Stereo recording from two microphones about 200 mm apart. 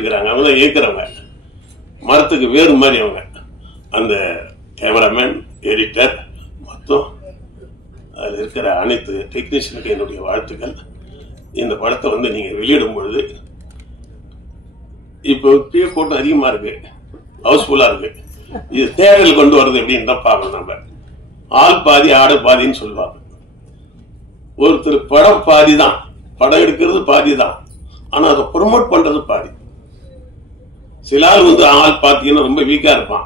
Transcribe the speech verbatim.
அவங்க தான் இயக்குறவங்க, மரத்துக்கு வேறு மாதிரி அவங்க. அந்த கேமராமேன், எடிட்டர், மொத்தம் அதில் இருக்கிற அனைத்து டெக்னீஷியனுக்கு என்னுடைய வாழ்த்துக்கள். இந்த படத்தை வந்து நீங்கள் வெளியிடும் பொழுது இப்போ இப்பயே கூட்டம் அதிகமாக இருக்கு, ஹவுஸ்ஃபுல்லாக இருக்கு. இது தேடல் கொண்டு வருது அப்படின்னு தான் பார்க்கணும். நம்ம ஆள் பாதி ஆடு பாதின்னு சொல்லுவாங்க. ஒருத்தர் படம் பாதி தான், படம் எடுக்கிறது பாதி தான், ஆனால் அதை ப்ரொமோட் பண்றது பாதி. சில ஆள் வந்து ஆள் பார்த்தீங்கன்னா ரொம்ப வீக்கா இருப்பான்.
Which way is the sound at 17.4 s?
30° left (ahead or behind).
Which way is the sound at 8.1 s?
30° left (ahead or behind).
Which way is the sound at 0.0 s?
30° left (ahead or behind).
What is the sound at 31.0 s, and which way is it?
A man's voice, 30° left (ahead or behind).